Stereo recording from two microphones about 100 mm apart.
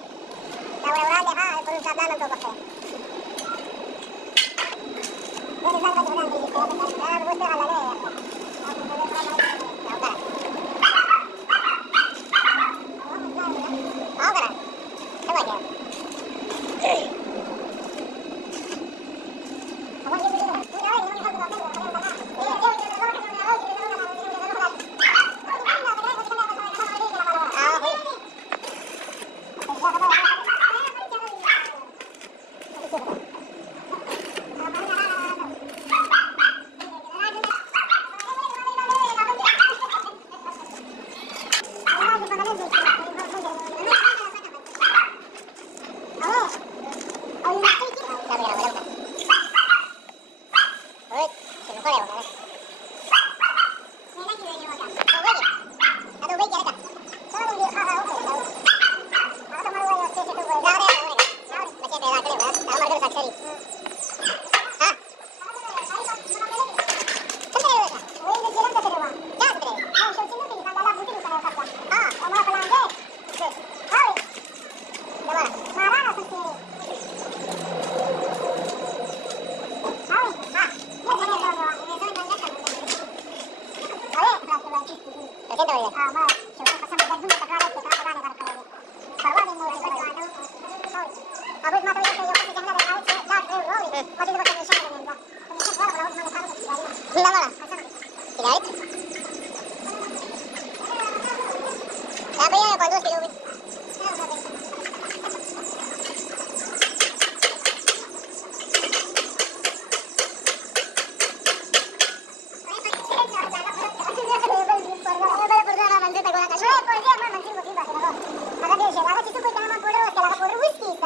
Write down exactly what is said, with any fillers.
त्यामुळे एवढा देखा करून साधला नंतर बघतो हे निदान का जोडा नाही त्याला गोष्ट आला नाही आओ करा समझ गया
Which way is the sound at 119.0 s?
30° right (ahead or behind).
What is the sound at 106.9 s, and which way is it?
Engine, 10° left (ahead or behind).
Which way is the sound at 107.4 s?
5° right (ahead or behind).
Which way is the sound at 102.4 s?
5° right (ahead or behind).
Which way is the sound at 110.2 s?
5° right (ahead or behind).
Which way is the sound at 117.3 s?
5° right (ahead or behind).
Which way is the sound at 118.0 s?
15° right (ahead or behind).